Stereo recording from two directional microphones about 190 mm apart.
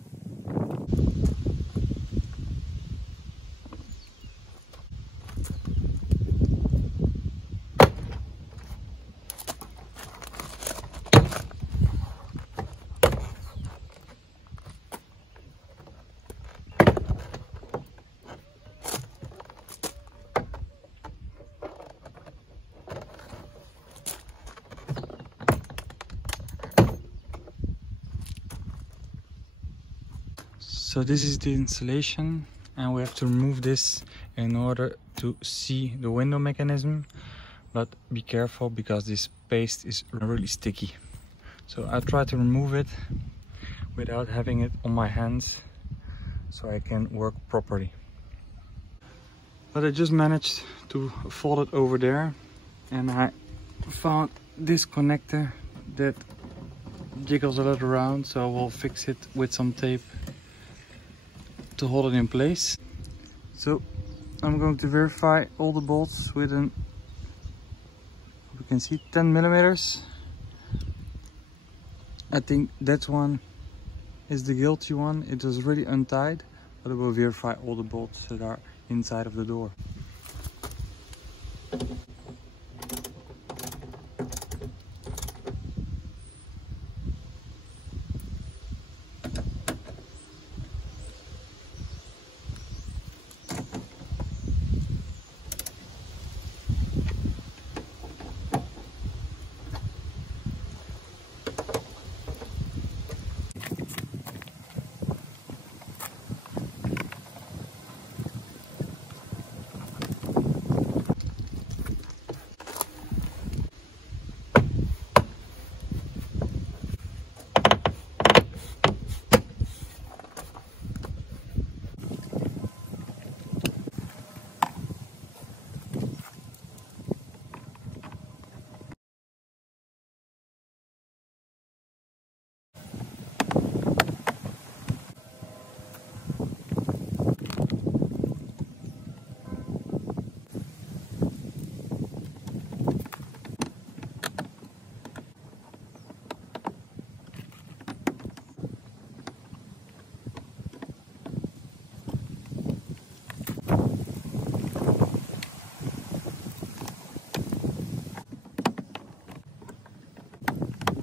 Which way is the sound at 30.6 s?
Centre (ahead or behind).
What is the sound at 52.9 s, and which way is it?
Speech, 10° right (ahead or behind).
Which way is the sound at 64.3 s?
15° left (ahead or behind).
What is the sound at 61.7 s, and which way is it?
Speech, centre (ahead or behind).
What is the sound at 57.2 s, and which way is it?
Speech, 10° right (ahead or behind).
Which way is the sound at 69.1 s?
15° left (ahead or behind).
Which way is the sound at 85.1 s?
Centre (ahead or behind).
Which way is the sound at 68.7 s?
15° left (ahead or behind).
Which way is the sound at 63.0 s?
15° left (ahead or behind).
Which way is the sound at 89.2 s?
Centre (ahead or behind).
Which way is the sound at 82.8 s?
Centre (ahead or behind).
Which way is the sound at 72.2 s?
15° left (ahead or behind).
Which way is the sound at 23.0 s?
Centre (ahead or behind).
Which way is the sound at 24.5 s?
Centre (ahead or behind).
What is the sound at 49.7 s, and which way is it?
Speech, centre (ahead or behind).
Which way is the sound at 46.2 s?
15° left (ahead or behind).